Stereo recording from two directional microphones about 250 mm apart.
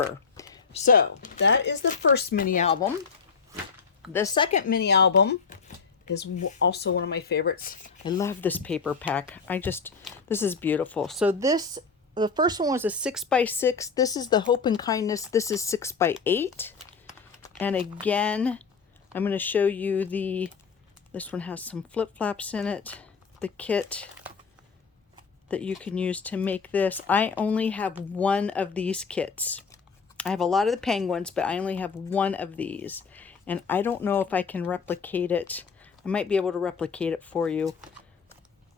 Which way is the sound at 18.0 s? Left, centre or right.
Centre.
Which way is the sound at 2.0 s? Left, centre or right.
Left.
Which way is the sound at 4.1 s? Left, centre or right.
Centre.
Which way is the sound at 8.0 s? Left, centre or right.
Centre.